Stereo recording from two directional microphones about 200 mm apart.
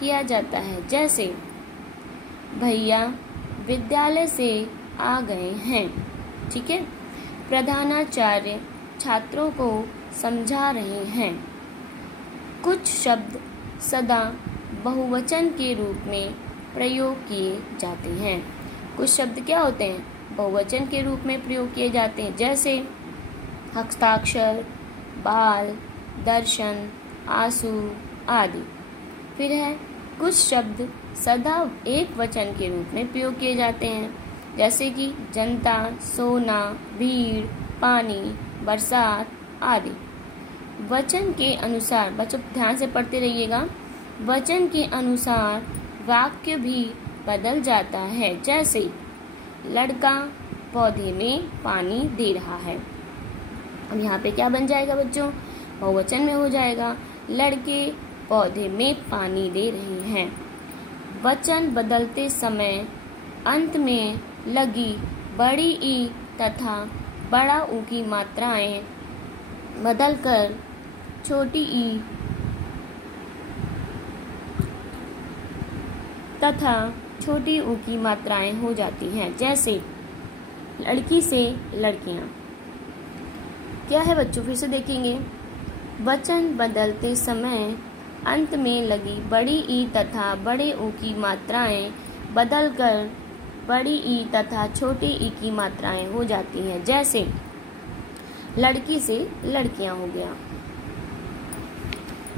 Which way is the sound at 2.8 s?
20° left (ahead or behind).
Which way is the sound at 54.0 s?
20° left (ahead or behind).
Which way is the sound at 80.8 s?
15° left (ahead or behind).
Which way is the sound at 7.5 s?
20° left (ahead or behind).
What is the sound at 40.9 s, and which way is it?
A woman's voice, 20° left (ahead or behind).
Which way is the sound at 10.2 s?
20° left (ahead or behind).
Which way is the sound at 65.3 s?
20° left (ahead or behind).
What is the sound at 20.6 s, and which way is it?
A woman's voice, 20° left (ahead or behind).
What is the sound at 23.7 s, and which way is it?
A woman's voice, 20° left (ahead or behind).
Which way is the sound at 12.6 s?
20° left (ahead or behind).